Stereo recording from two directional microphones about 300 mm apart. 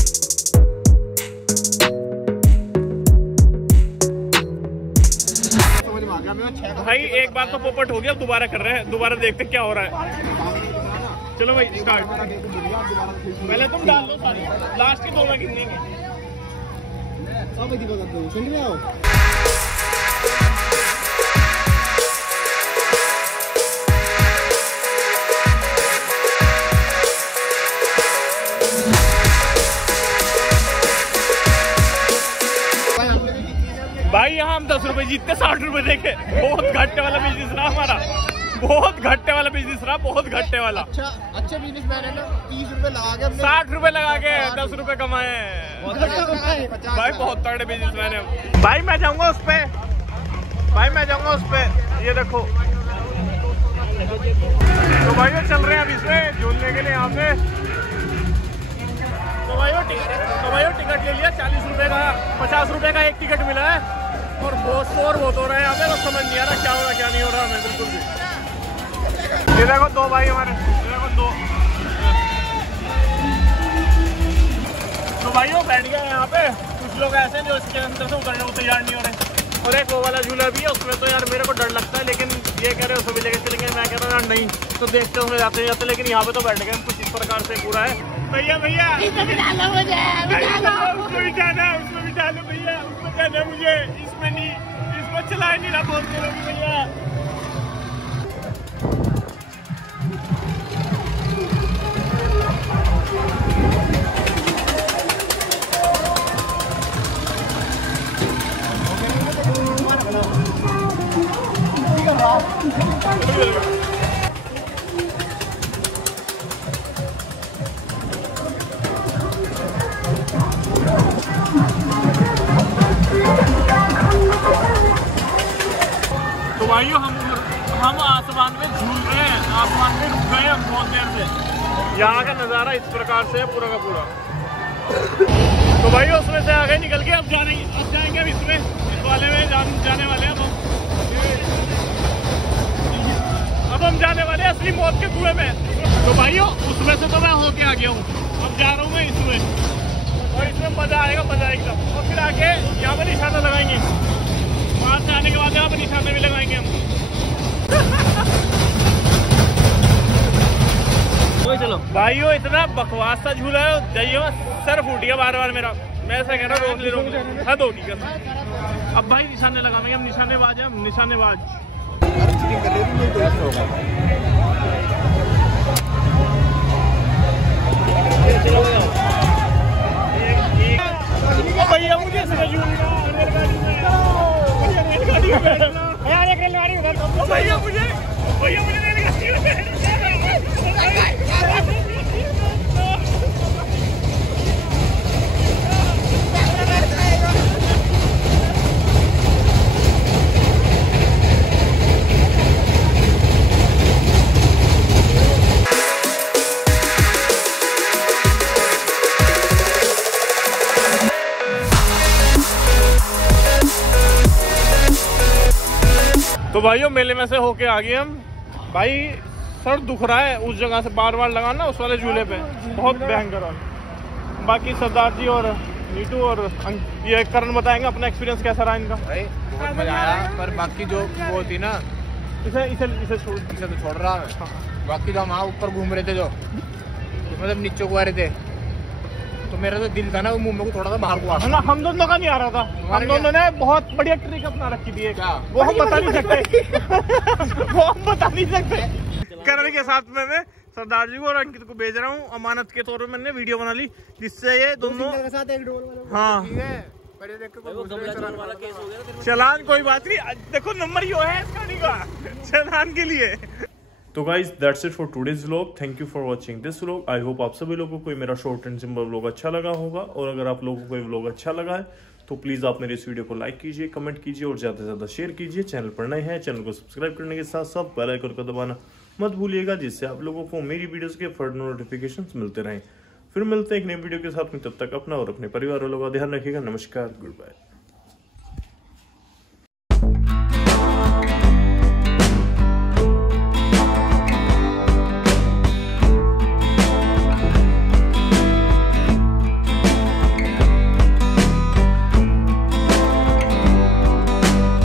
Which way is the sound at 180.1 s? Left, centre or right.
Right.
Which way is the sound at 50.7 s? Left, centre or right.
Centre.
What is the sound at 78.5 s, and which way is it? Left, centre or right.
Speech, centre.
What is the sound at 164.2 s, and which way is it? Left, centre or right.
Vehicle, centre.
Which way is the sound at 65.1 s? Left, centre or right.
Centre.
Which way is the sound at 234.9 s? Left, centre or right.
Centre.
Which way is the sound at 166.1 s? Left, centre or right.
Centre.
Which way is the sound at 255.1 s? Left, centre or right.
Left.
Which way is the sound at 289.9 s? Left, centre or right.
Centre.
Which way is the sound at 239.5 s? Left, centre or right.
Centre.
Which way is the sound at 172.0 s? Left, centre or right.
Centre.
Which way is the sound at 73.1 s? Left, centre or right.
Centre.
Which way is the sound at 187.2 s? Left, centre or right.
Centre.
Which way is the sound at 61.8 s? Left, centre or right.
Centre.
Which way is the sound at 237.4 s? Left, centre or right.
Centre.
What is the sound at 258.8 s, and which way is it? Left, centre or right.
A man's voice, centre.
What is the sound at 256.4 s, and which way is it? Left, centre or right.
Speech, centre.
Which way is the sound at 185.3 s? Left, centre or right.
Centre.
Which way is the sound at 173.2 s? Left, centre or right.
Centre.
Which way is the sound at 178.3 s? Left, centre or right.
Right.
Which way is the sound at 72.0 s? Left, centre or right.
Centre.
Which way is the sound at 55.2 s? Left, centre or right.
Centre.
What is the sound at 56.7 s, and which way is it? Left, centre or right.
Speech, right.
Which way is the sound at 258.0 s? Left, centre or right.
Centre.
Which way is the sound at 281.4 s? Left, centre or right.
Centre.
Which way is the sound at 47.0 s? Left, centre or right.
Centre.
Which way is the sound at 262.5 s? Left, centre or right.
Centre.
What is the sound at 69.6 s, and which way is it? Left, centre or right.
Speech, centre.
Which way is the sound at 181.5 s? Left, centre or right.
Centre.